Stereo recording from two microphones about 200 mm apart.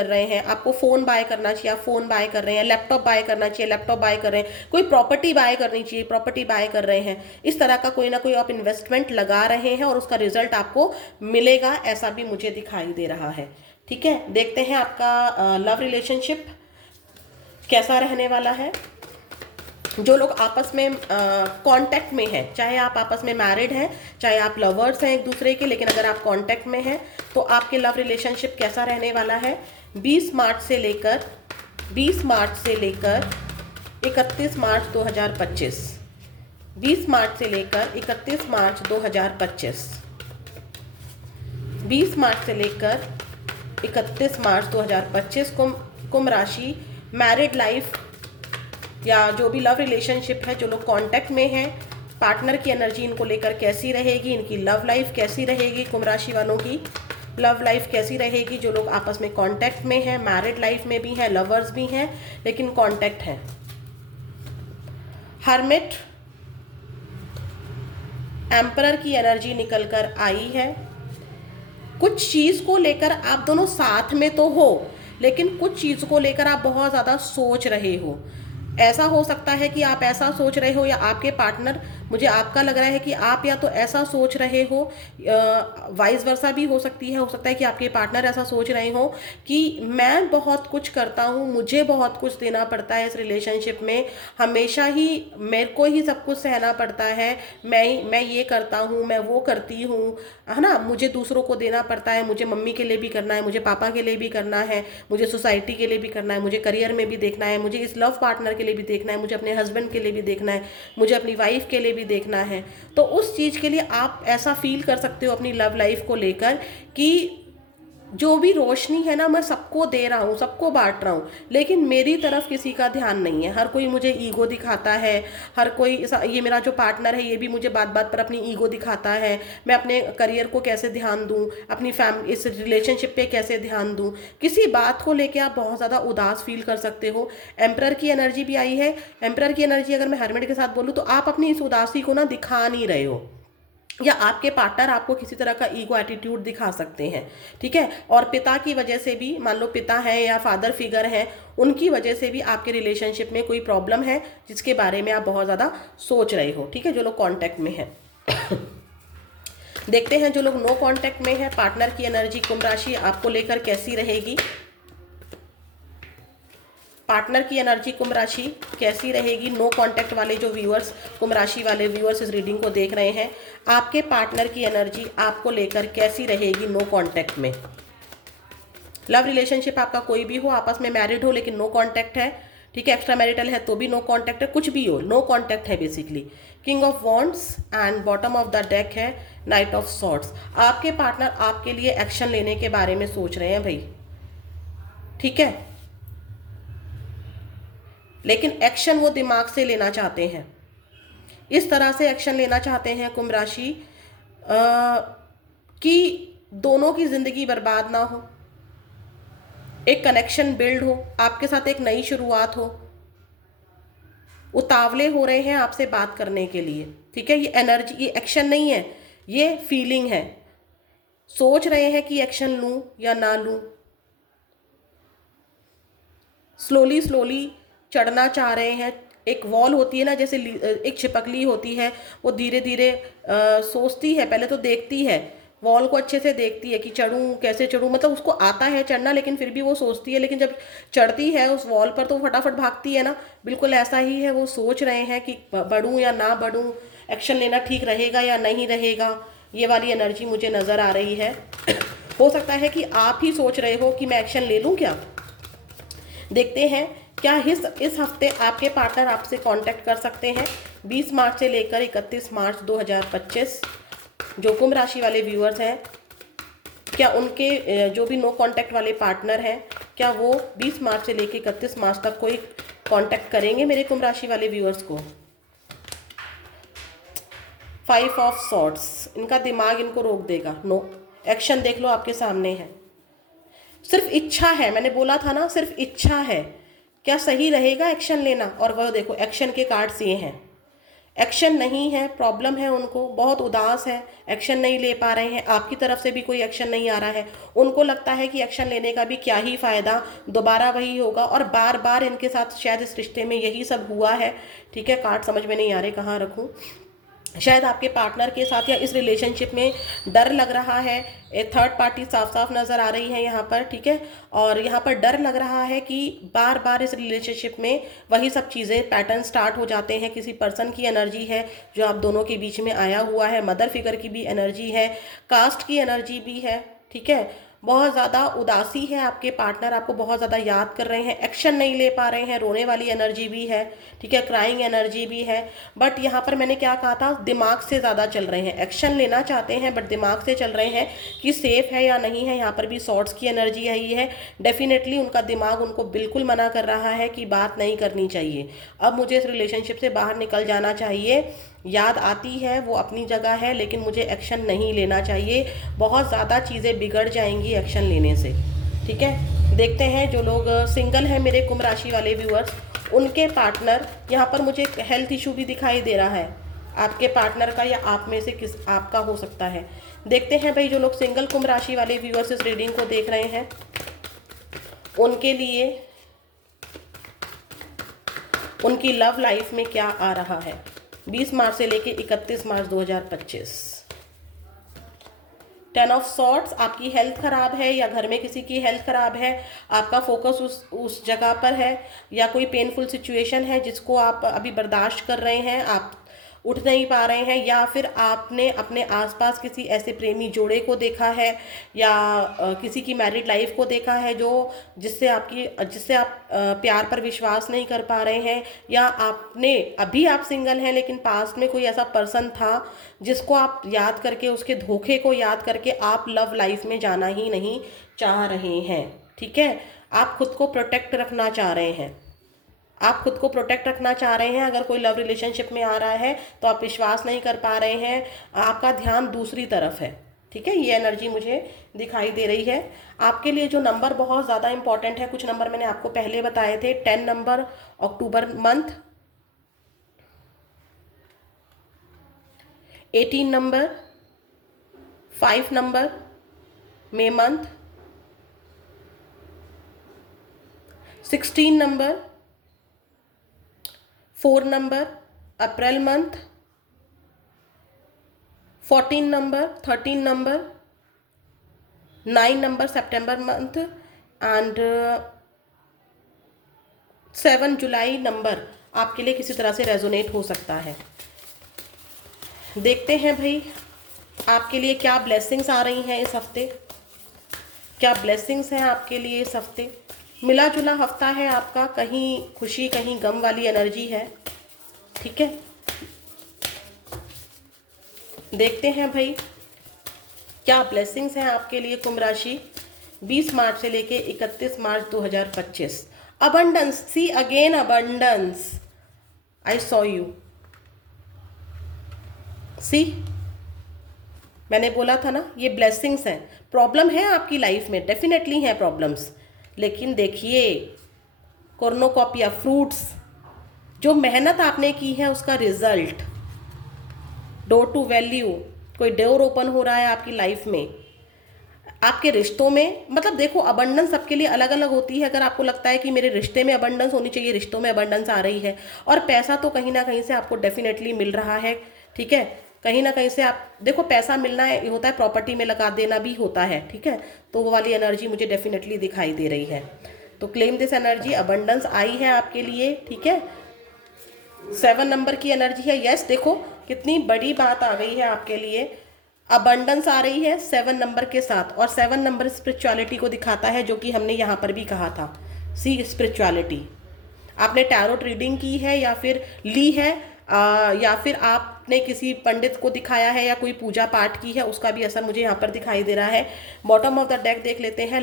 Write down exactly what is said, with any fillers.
कर रहे हैं, आपको फ़ोन बाय करना चाहिए, आप फ़ोन बाय कर रहे हैं, लैपटॉप बाय करना चाहिए, लैपटॉप बाय कर रहे हैं, कोई प्रॉपर्टी बाय करनी चाहिए, प्रॉपर्टी बाय कर रहे हैं, इस तरह का कोई ना कोई आप इन्वेस्टमेंट लगा रहे हैं और उसका रिजल्ट आपको मिलेगा, ऐसा भी मुझे दिखाई दे रहा है। ठीक है, देखते हैं आपका लव रिलेशनशिप कैसा रहने वाला है। जो लोग आपस में कांटेक्ट में हैं, चाहे आप आपस में मैरिड हैं, चाहे आप लवर्स हैं एक दूसरे के, लेकिन अगर आप कांटेक्ट में हैं तो आपके लव रिलेशनशिप कैसा रहने वाला है। बीस मार्च से लेकर बीस मार्च से लेकर इकतीस मार्च दो हज़ार पच्चीस बीस मार्च से लेकर इकतीस मार्च दो हज़ार पच्चीस बीस मार्च से लेकर इकतीस मार्च दो हज़ार पच्चीस कुंभ कुंभ राशि मैरिड लाइफ या जो भी लव रिलेशनशिप है, जो लोग कांटेक्ट में हैं, पार्टनर की एनर्जी इनको लेकर कैसी रहेगी, इनकी लव लाइफ कैसी रहेगी, कुंभ राशि वालों की लव लाइफ कैसी रहेगी। जो लोग आपस में कांटेक्ट में हैं, मैरिड लाइफ में भी हैं, लवर्स भी हैं लेकिन कांटेक्ट हैं। हर्मिट, एम्परर की एनर्जी निकल कर आई है। कुछ चीज़ को लेकर आप दोनों साथ में तो हो, लेकिन कुछ चीज़ को लेकर आप बहुत ज़्यादा सोच रहे हो। ऐसा हो सकता है कि आप ऐसा सोच रहे हो या आपके पार्टनर, मुझे आपका लग रहा है कि आप या तो ऐसा सोच रहे हो, वाइस वर्सा भी हो सकती है, हो सकता है कि आपके पार्टनर ऐसा सोच रहे हो कि मैं बहुत कुछ करता हूँ, मुझे बहुत कुछ देना पड़ता है इस रिलेशनशिप में, हमेशा ही मेरे को ही सब कुछ सहना पड़ता है, मैं मैं ये करता हूँ, मैं वो करती हूँ, है ना, मुझे दूसरों को देना पड़ता है, मुझे मम्मी के लिए भी करना है, मुझे पापा के लिए भी करना है, मुझे सोसाइटी के लिए भी करना है, मुझे करियर में भी देखना है, मुझे इस लव पार्टनर के लिए भी देखना है, मुझे अपने हस्बैंड के लिए भी देखना है, मुझे अपनी वाइफ के लिए भी देखना है। तो उस चीज़ के लिए आप ऐसा फील कर सकते हो अपनी लव लाइफ को लेकर कि जो भी रोशनी है ना, मैं सबको दे रहा हूँ, सबको बांट रहा हूँ, लेकिन मेरी तरफ किसी का ध्यान नहीं है। हर कोई मुझे ईगो दिखाता है, हर कोई, ये मेरा जो पार्टनर है ये भी मुझे बात बात पर अपनी ईगो दिखाता है, मैं अपने करियर को कैसे ध्यान दूँ, अपनी फैमिली, इस रिलेशनशिप पे कैसे ध्यान दूँ, किसी बात को लेके आप बहुत ज़्यादा उदास फील कर सकते हो। एम्परर की एनर्जी भी आई है। एम्परर की एनर्जी अगर मैं हर्मिट के साथ बोलूँ तो आप अपनी इस उदासी को ना दिखा नहीं रहे हो, या आपके पार्टनर आपको किसी तरह का ईगो एटीट्यूड दिखा सकते हैं। ठीक है, और पिता की वजह से भी, मान लो पिता है या फादर फिगर है, उनकी वजह से भी आपके रिलेशनशिप में कोई प्रॉब्लम है जिसके बारे में आप बहुत ज़्यादा सोच रहे हो। ठीक है, जो लोग कांटेक्ट में हैं। देखते हैं जो लोग नो कांटेक्ट में है, पार्टनर की एनर्जी कुंभ राशि आपको लेकर कैसी रहेगी। पार्टनर की एनर्जी कुंभ राशि कैसी रहेगी। नो कांटेक्ट वाले जो व्यूअर्स, कुंभ राशि वाले व्यूअर्स इस रीडिंग को देख रहे हैं, आपके पार्टनर की एनर्जी आपको लेकर कैसी रहेगी नो कांटेक्ट में। लव रिलेशनशिप आपका कोई भी हो, आपस में मैरिड हो लेकिन नो कांटेक्ट है, ठीक है, एक्स्ट्रा मैरिटल है तो भी नो कांटेक्ट है, कुछ भी हो, नो कांटेक्ट है basically. King of wands and bottom of the deck है नाइट ऑफ सॉर्ड्स। आपके पार्टनर आपके लिए एक्शन लेने के बारे में सोच रहे हैं भाई, ठीक है, लेकिन एक्शन वो दिमाग से लेना चाहते हैं। इस तरह से एक्शन लेना चाहते हैं कुंभ राशि कि दोनों की ज़िंदगी बर्बाद ना हो, एक कनेक्शन बिल्ड हो, आपके साथ एक नई शुरुआत हो। उतावले हो रहे हैं आपसे बात करने के लिए, ठीक है, ये एनर्जी, ये एक्शन नहीं है, ये फीलिंग है। सोच रहे हैं कि एक्शन लूँ या ना लूँ, स्लोली स्लोली चढ़ना चाह रहे हैं। एक वॉल होती है ना, जैसे एक छिपकली होती है, वो धीरे धीरे सोचती है, पहले तो देखती है, वॉल को अच्छे से देखती है कि चढ़ूँ कैसे चढ़ूँ, मतलब उसको आता है चढ़ना लेकिन फिर भी वो सोचती है, लेकिन जब चढ़ती है उस वॉल पर तो फटाफट भागती है ना। बिल्कुल ऐसा ही है, वो सोच रहे हैं कि बढ़ूँ या ना बढ़ूँ, एक्शन लेना ठीक रहेगा या नहीं रहेगा। ये वाली एनर्जी मुझे नज़र आ रही है। हो सकता है कि आप ही सोच रहे हो कि मैं एक्शन ले लूँ क्या। देखते हैं क्या इस इस हफ्ते आपके पार्टनर आपसे कांटेक्ट कर सकते हैं। बीस मार्च से लेकर इकतीस मार्च दो हज़ार पच्चीस जो कुंभ राशि वाले व्यूअर्स हैं, क्या उनके जो भी नो कांटेक्ट वाले पार्टनर हैं, क्या वो बीस मार्च से लेकर इकतीस मार्च तक कोई कांटेक्ट करेंगे मेरे कुंभ राशि वाले व्यूअर्स को। फाइव ऑफ सॉर्ड्स, इनका दिमाग इनको रोक देगा। नो एक्शन देख लो आपके सामने है, सिर्फ इच्छा है, मैंने बोला था ना सिर्फ इच्छा है। क्या सही रहेगा एक्शन लेना, और वह देखो एक्शन के कार्ड्स ये हैं। एक्शन नहीं है, प्रॉब्लम है उनको, बहुत उदास है, एक्शन नहीं ले पा रहे हैं, आपकी तरफ से भी कोई एक्शन नहीं आ रहा है। उनको लगता है कि एक्शन लेने का भी क्या ही फ़ायदा, दोबारा वही होगा, और बार बार इनके साथ शायद इस रिश्ते में यही सब हुआ है। ठीक है, कार्ड समझ में नहीं आ रहे कहाँ रखूँ। शायद आपके पार्टनर के साथ या इस रिलेशनशिप में डर लग रहा है, एक थर्ड पार्टी साफ साफ नज़र आ रही है यहाँ पर। ठीक है, और यहाँ पर डर लग रहा है कि बार बार इस रिलेशनशिप में वही सब चीज़ें, पैटर्न स्टार्ट हो जाते हैं। किसी पर्सन की एनर्जी है जो आप दोनों के बीच में आया हुआ है, मदर फिगर की भी एनर्जी है, कास्ट की एनर्जी भी है। ठीक है, बहुत ज़्यादा उदासी है, आपके पार्टनर आपको बहुत ज़्यादा याद कर रहे हैं, एक्शन नहीं ले पा रहे हैं, रोने वाली एनर्जी भी है। ठीक है, क्राइंग एनर्जी भी है। बट यहाँ पर मैंने क्या कहा था, दिमाग से ज़्यादा चल रहे हैं, एक्शन लेना चाहते हैं बट दिमाग से चल रहे हैं कि सेफ़ है या नहीं है। यहाँ पर भी सॉर्ड्स की एनर्जी है, ये है डेफिनेटली उनका दिमाग उनको बिल्कुल मना कर रहा है कि बात नहीं करनी चाहिए, अब मुझे इस रिलेशनशिप से बाहर निकल जाना चाहिए। याद आती है वो अपनी जगह है, लेकिन मुझे एक्शन नहीं लेना चाहिए, बहुत ज़्यादा चीज़ें बिगड़ जाएंगी एक्शन लेने से। ठीक है, देखते हैं जो लोग सिंगल हैं मेरे कुंभ राशि वाले व्यूअर्स, उनके पार्टनर, यहाँ पर मुझे हेल्थ इशू भी दिखाई दे रहा है आपके पार्टनर का, या आप में से किस आपका हो सकता है। देखते हैं भाई जो लोग सिंगल कुंभ राशि वाले व्यूअर्स इस रीडिंग को देख रहे हैं, उनके लिए उनकी लव लाइफ में क्या आ रहा है बीस मार्च से लेके इकतीस मार्च दो हज़ार पच्चीस। टेन ऑफ सॉर्ड्स, आपकी हेल्थ ख़राब है या घर में किसी की हेल्थ ख़राब है, आपका फोकस उस उस जगह पर है, या कोई पेनफुल सिचुएशन है जिसको आप अभी बर्दाश्त कर रहे हैं, आप उठ नहीं पा रहे हैं, या फिर आपने अपने आसपास किसी ऐसे प्रेमी जोड़े को देखा है या किसी की मैरिड लाइफ को देखा है जो जिससे आपकी जिससे आप प्यार पर विश्वास नहीं कर पा रहे हैं, या आपने अभी आप सिंगल हैं लेकिन पास्ट में कोई ऐसा पर्सन था जिसको आप याद करके, उसके धोखे को याद करके आप लव लाइफ में जाना ही नहीं चाह रहे हैं। ठीक है, आप खुद को प्रोटेक्ट रखना चाह रहे हैं, आप खुद को प्रोटेक्ट रखना चाह रहे हैं। अगर कोई लव रिलेशनशिप में आ रहा है तो आप विश्वास नहीं कर पा रहे हैं, आपका ध्यान दूसरी तरफ है। ठीक है, ये एनर्जी मुझे दिखाई दे रही है। आपके लिए जो नंबर बहुत ज़्यादा इंपॉर्टेंट है, कुछ नंबर मैंने आपको पहले बताए थे, ten number October month, eighteen number, five number May month, sixteen number, four number April month, fourteen number, thirteen number, nine number September month and seven July number आपके लिए किसी तरह से रेजोनेट हो सकता है। देखते हैं भाई आपके लिए क्या ब्लेसिंग्स आ रही हैं इस हफ्ते, क्या ब्लेसिंग्स हैं आपके लिए इस हफ्ते। मिला जुला हफ्ता है आपका, कहीं खुशी कहीं गम वाली एनर्जी है। ठीक है, देखते हैं भाई क्या ब्लेसिंग्स हैं आपके लिए कुंभ राशि बीस मार्च से लेके इकतीस मार्च दो हज़ार पच्चीस। Abundance, see again abundance, I saw you, सी मैंने बोला था ना ये ब्लेसिंग्स हैं। प्रॉब्लम है आपकी लाइफ में, डेफिनेटली हैं प्रॉब्लम्स, लेकिन देखिए कॉर्नोकॉपिया फ्रूट्स, जो मेहनत आपने की है उसका रिजल्ट, डोर टू वैल्यू, कोई डोर ओपन हो रहा है आपकी लाइफ में, आपके रिश्तों में। मतलब देखो अबंडेंस सबके लिए अलग अलग होती है। अगर आपको लगता है कि मेरे रिश्ते में अबंडेंस होनी चाहिए, रिश्तों में अबंडेंस आ रही है, और पैसा तो कहीं ना कहीं से आपको डेफिनेटली मिल रहा है। ठीक है, कहीं ना कहीं से आप देखो पैसा मिलना है होता है, प्रॉपर्टी में लगा देना भी होता है। ठीक है, तो वो वाली एनर्जी मुझे डेफिनेटली दिखाई दे रही है। तो क्लेम दिस एनर्जी, अबंडेंस आई है आपके लिए। ठीक है, सेवन नंबर की एनर्जी है। यस, देखो कितनी बड़ी बात आ गई है आपके लिए, अबंडेंस आ रही है सेवन नंबर के साथ, और सेवन नंबर स्पिरिचुअलिटी को दिखाता है, जो कि हमने यहाँ पर भी कहा था। सी स्पिरिचुअलिटी, आपने टैरोट रीडिंग की है या फिर ली है, आ, या फिर आपने किसी पंडित को दिखाया है या कोई पूजा पाठ की है, उसका भी असर मुझे यहाँ पर दिखाई दे रहा है। बॉटम ऑफ द डेक देख लेते हैं।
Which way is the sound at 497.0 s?
40° left (ahead or behind).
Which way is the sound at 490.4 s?
45° left (ahead or behind).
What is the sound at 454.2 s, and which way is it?
A woman's voice, 50° left (ahead or behind).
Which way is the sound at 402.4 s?
45° left (ahead or behind).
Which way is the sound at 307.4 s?
40° left (ahead or behind).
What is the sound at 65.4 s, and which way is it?
A woman's voice, 45° left (ahead or behind).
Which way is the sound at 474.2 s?
45° left (ahead or behind).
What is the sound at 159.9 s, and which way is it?
A woman's voice, 45° left (ahead or behind).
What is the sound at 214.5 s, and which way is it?
A woman's voice, 50° left (ahead or behind).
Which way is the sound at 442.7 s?
50° left (ahead or behind).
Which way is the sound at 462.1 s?
50° left (ahead or behind).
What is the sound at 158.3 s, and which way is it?
Cough, 45° left (ahead or behind).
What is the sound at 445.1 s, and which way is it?
A woman's voice, 50° left (ahead or behind).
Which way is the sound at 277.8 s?
40° left (ahead or behind).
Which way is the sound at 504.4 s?
40° left (ahead or behind).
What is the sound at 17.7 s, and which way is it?
Speech, 40° left (ahead or behind).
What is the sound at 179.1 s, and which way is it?
A woman's voice, 50° left (ahead or behind).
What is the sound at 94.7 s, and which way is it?
A woman's voice, 50° left (ahead or behind).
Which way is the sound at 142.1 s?
45° left (ahead or behind).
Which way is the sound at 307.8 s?
35° left (ahead or behind).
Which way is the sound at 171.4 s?
45° left (ahead or behind).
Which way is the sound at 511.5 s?
40° left (ahead or behind).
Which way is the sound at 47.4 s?
45° left (ahead or behind).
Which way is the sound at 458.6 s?
50° left (ahead or behind).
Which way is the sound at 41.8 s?
45° left (ahead or behind).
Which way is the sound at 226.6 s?
45° left (ahead or behind).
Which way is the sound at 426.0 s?
40° left (ahead or behind).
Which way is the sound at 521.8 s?
40° left (ahead or behind).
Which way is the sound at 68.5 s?
45° left (ahead or behind).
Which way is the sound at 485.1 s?
45° left (ahead or behind).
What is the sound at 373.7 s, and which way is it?
Typewriter, 40° left (ahead or behind).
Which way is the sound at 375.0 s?
45° left (ahead or behind).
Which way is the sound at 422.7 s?
40° left (ahead or behind).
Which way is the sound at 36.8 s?
45° left (ahead or behind).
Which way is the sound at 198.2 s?
50° left (ahead or behind).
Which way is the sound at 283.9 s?
45° left (ahead or behind).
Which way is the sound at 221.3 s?
45° left (ahead or behind).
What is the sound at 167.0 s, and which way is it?
A woman's voice, 45° left (ahead or behind).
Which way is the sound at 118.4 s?
45° left (ahead or behind).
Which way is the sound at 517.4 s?
40° left (ahead or behind).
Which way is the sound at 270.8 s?
45° left (ahead or behind).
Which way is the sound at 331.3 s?
45° left (ahead or behind).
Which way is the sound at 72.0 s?
50° left (ahead or behind).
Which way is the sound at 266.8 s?
45° left (ahead or behind).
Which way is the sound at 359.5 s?
40° left (ahead or behind).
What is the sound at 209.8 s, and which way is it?
A woman's voice, 50° left (ahead or behind).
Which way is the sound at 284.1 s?
45° left (ahead or behind).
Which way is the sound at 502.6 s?
45° left (ahead or behind).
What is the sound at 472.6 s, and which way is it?
A woman's voice, 45° left (ahead or behind).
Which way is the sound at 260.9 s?
45° left (ahead or behind).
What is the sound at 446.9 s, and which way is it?
A woman's voice, 50° left (ahead or behind).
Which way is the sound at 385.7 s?
40° left (ahead or behind).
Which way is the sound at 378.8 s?
45° left (ahead or behind).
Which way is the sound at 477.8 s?
40° left (ahead or behind).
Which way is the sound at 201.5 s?
50° left (ahead or behind).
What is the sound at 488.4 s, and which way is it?
A woman's voice, 45° left (ahead or behind).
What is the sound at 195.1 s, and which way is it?
A woman's voice, 50° left (ahead or behind).